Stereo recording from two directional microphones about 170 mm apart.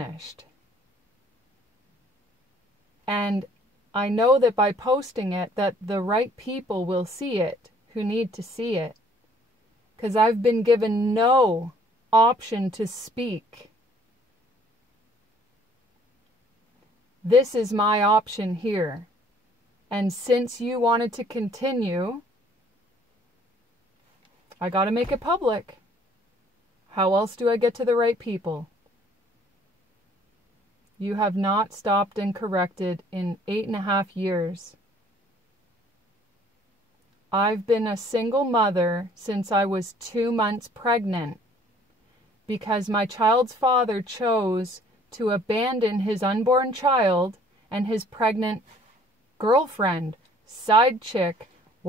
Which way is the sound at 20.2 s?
25° right (ahead or behind).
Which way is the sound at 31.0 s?
25° right (ahead or behind).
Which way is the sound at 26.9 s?
30° right (ahead or behind).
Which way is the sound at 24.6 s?
30° right (ahead or behind).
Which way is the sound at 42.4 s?
30° right (ahead or behind).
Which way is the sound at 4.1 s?
25° right (ahead or behind).